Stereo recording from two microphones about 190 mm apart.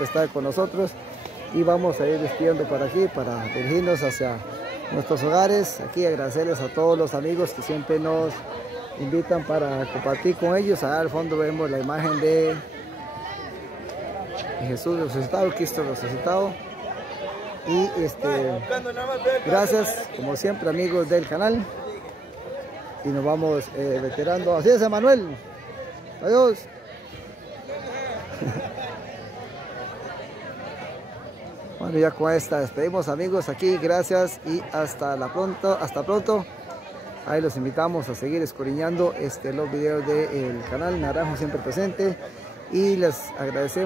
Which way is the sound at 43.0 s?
10° right (ahead or behind).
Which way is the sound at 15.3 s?
10° right (ahead or behind).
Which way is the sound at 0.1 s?
15° right (ahead or behind).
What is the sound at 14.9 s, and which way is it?
Speech, centre (ahead or behind).